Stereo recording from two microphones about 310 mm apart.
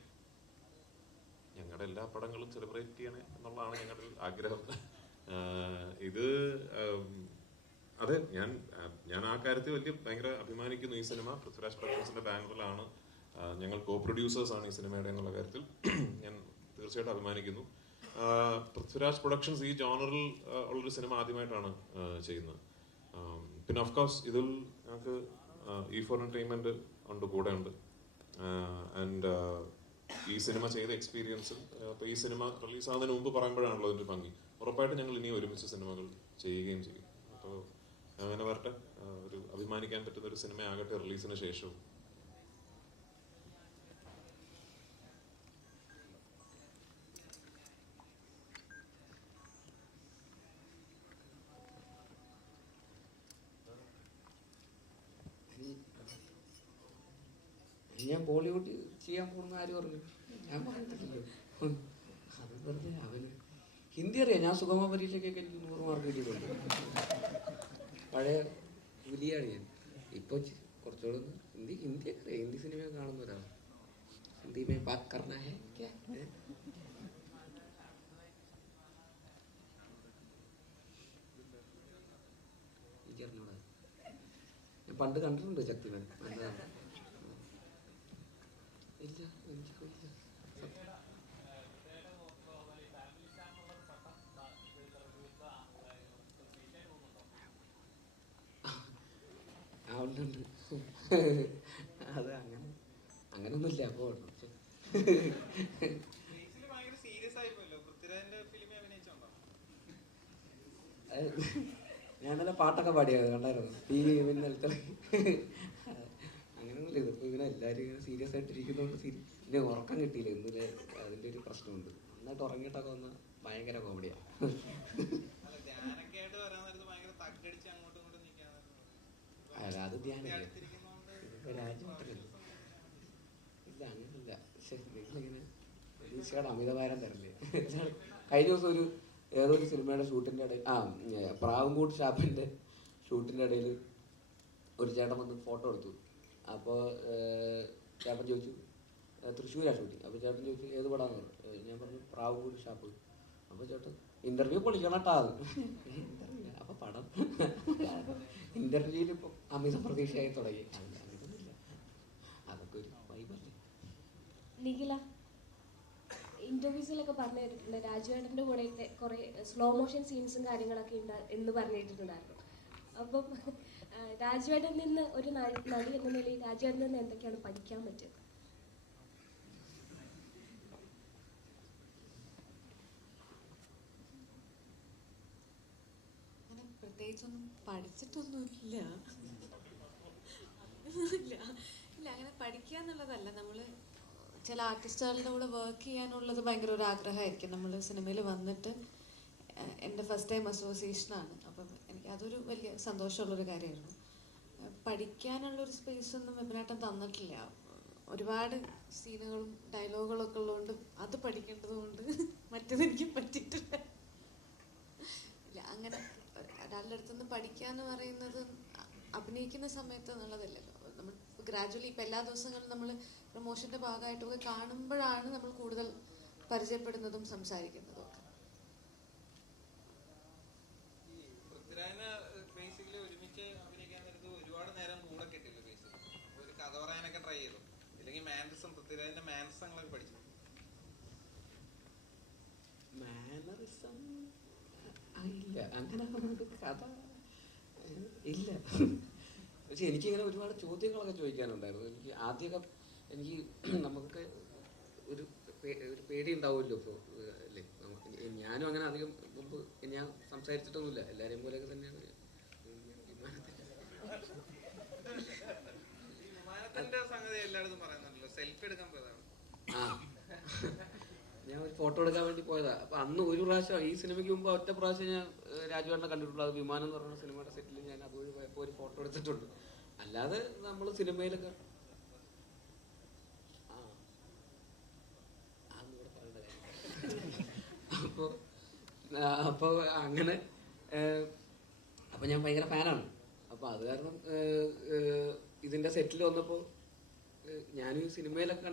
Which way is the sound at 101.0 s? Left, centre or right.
Centre.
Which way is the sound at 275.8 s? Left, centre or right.
Centre.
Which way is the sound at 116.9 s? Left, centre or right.
Left.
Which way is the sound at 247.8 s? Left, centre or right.
Left.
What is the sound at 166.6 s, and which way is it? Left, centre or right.
A woman's voice, left.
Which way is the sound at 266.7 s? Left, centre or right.
Right.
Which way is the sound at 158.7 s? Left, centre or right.
Left.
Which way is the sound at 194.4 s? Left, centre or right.
Centre.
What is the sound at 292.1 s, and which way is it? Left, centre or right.
Speech, left.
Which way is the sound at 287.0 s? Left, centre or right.
Centre.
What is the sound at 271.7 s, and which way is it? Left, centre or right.
A man's voice, right.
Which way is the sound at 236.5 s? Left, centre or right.
Left.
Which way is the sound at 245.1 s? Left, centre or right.
Left.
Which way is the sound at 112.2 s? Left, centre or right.
Left.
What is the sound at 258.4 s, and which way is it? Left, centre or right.
A man's voice, right.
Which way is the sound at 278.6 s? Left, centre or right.
Centre.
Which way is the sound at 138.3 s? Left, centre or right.
Left.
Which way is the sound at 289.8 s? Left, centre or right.
Right.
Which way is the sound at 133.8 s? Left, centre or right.
Left.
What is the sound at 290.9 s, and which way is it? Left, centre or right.
Speech, centre.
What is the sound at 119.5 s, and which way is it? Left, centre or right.
A man's voice, left.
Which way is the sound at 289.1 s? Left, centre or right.
Centre.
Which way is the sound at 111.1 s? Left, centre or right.
Left.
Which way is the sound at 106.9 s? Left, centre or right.
Left.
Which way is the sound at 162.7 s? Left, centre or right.
Left.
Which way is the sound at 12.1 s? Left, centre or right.
Right.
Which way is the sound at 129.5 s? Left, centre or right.
Left.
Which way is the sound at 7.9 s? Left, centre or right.
Right.